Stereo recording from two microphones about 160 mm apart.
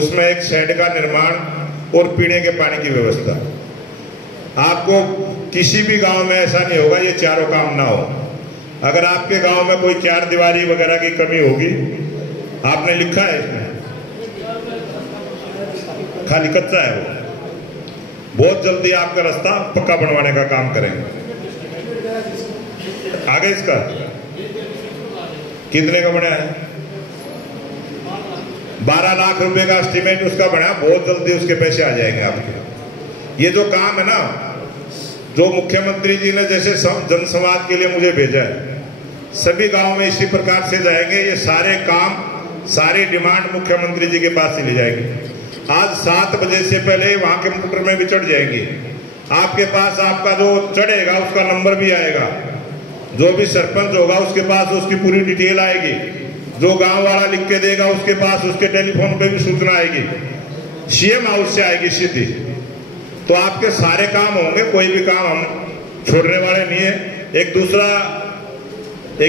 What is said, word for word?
उसमें एक शेड का निर्माण और पीने के पानी की व्यवस्था। आपको किसी भी गांव में ऐसा नहीं होगा ये चारों काम ना हो। अगर आपके गांव में कोई चार दीवारी वगैरह की कमी होगी, आपने लिखा है इसमें, खाली कच्चा है वो, बहुत जल्दी आपका रास्ता पक्का बनवाने का काम करेंगे। आगे इसका कितने का बना है? बारह लाख रुपए का एस्टीमेट उसका बना, बहुत जल्दी उसके पैसे आ जाएंगे आपके। ये जो काम है ना, जो मुख्यमंत्री जी ने जैसे जनसंवाद के लिए मुझे भेजा है, सभी गांव में इसी प्रकार से जाएंगे। ये सारे काम, सारी डिमांड मुख्यमंत्री जी के पास से ले जाएंगे। आज सात बजे से पहले वहां कंप्यूटर में भी चढ़ जाएंगे आपके पास। आपका जो चढ़ेगा उसका नंबर भी आएगा, जो भी सरपंच होगा उसके पास उसकी पूरी डिटेल आएगी, जो गांव वाला लिख के देगा उसके पास उसके टेलीफोन पे भी सूचना आएगी, सीएम हाउस से आएगी सीधी। तो आपके सारे काम होंगे, कोई भी काम हम छोड़ने वाले नहीं है। एक दूसरा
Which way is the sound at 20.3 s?
85° left.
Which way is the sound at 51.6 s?
15° left (ahead or behind).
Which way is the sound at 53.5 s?
90° left.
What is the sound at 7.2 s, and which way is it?
A man's voice, 85° left.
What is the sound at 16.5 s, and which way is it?
A man's voice, 80° left.